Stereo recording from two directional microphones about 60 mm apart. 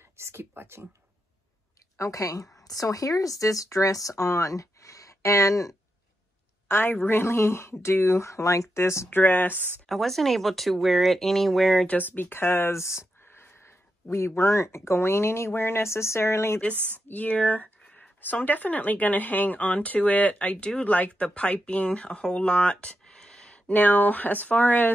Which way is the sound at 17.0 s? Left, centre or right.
Left.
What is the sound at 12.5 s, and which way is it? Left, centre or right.
Speech, left.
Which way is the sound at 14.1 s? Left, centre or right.
Left.